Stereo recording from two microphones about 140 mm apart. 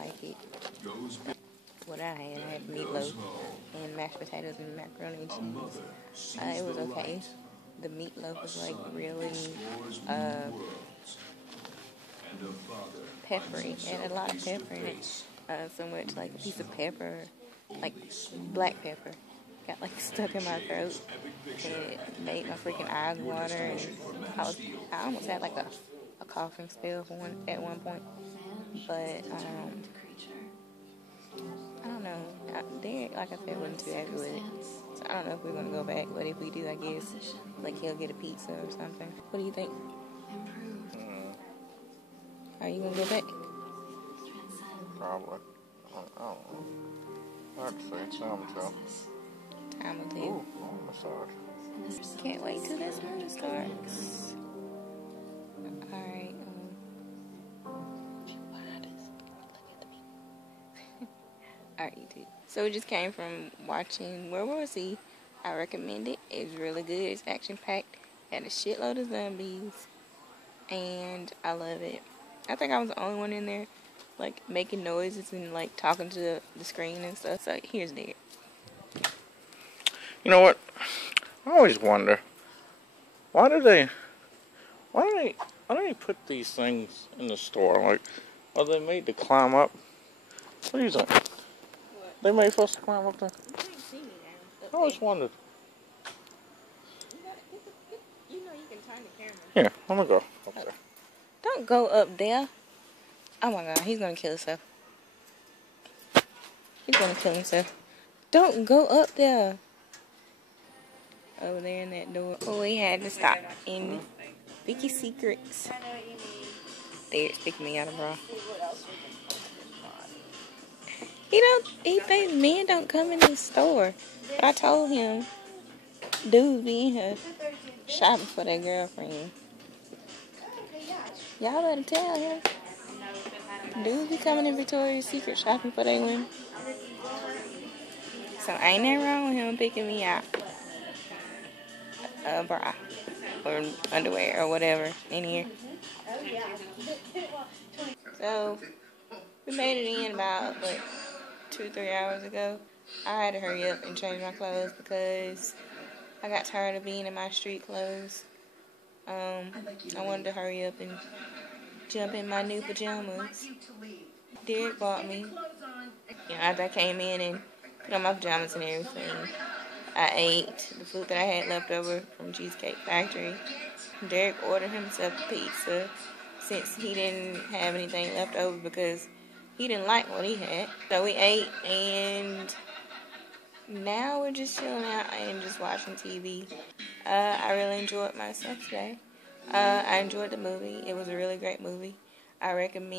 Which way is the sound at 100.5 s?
55° right (ahead or behind).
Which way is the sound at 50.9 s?
25° right (ahead or behind).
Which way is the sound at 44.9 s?
20° right (ahead or behind).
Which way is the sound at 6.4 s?
20° left (ahead or behind).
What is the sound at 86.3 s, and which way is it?
Speech, 60° left (ahead or behind).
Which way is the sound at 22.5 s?
15° left (ahead or behind).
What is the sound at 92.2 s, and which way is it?
Speech, 40° right (ahead or behind).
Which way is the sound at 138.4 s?
15° left (ahead or behind).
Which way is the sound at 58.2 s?
40° left (ahead or behind).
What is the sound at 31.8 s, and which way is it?
A woman's voice, 15° left (ahead or behind).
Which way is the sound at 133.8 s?
25° left (ahead or behind).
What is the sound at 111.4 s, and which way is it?
Speech, 90° left.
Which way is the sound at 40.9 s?
45° right (ahead or behind).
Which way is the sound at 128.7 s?
40° left (ahead or behind).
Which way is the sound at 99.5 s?
10° right (ahead or behind).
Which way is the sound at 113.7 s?
40° right (ahead or behind).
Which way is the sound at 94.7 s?
40° left (ahead or behind).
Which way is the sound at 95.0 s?
60° left (ahead or behind).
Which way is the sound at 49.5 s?
75° left (ahead or behind).